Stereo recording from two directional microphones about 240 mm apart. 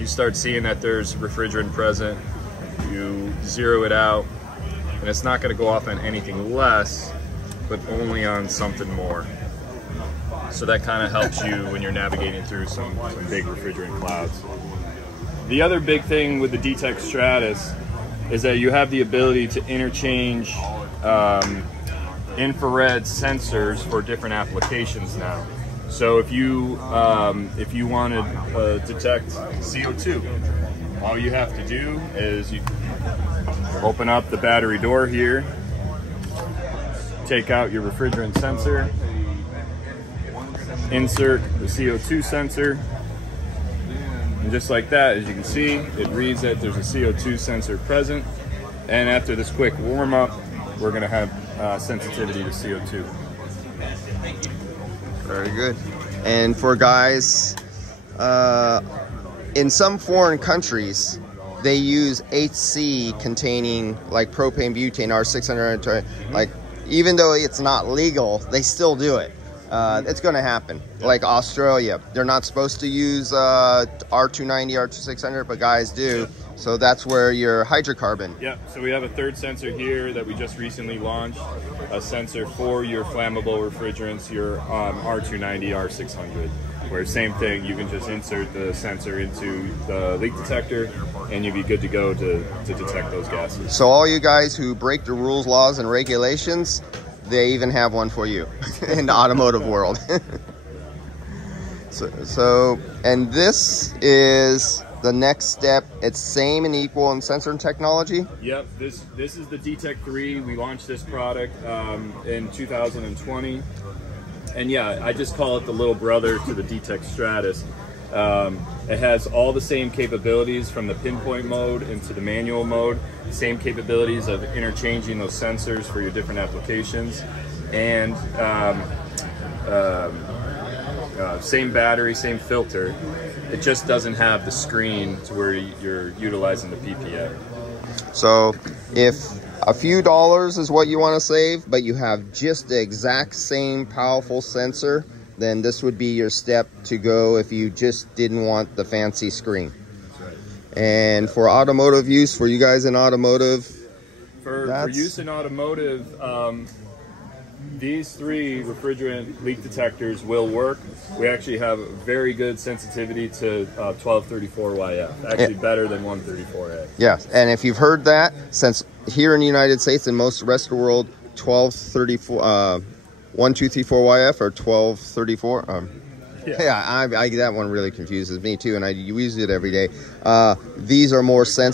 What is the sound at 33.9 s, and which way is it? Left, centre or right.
Speech, centre.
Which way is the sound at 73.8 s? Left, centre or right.
Centre.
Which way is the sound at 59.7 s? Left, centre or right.
Right.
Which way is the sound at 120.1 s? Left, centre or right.
Centre.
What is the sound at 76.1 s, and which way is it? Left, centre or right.
Speech, centre.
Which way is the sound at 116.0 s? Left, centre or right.
Centre.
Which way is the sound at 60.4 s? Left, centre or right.
Centre.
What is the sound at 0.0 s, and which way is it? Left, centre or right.
Speech, centre.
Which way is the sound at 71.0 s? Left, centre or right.
Right.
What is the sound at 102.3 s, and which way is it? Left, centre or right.
Speech, centre.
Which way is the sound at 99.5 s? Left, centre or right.
Centre.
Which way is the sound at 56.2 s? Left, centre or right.
Right.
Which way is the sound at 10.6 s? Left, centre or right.
Centre.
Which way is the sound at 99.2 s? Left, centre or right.
Right.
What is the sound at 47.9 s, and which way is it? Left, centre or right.
Speech, centre.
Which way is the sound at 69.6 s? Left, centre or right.
Centre.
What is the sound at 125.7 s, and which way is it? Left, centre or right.
Speech, centre.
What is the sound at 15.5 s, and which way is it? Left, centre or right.
Speech, centre.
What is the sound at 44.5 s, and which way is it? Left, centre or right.
Speech, centre.